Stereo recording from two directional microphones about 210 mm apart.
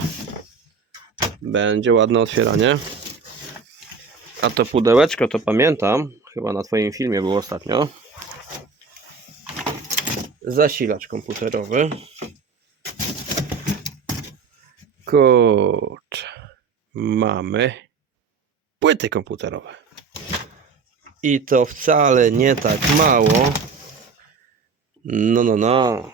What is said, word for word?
Będzie ładne otwieranie. A to pudełeczko to pamiętam, chyba na twoim filmie było ostatnio. Zasilacz komputerowy. Kurczę. Mamy płyty komputerowe. I to wcale nie tak mało. No, no, no.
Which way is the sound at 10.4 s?
45° right (ahead or behind).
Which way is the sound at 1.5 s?
60° right (ahead or behind).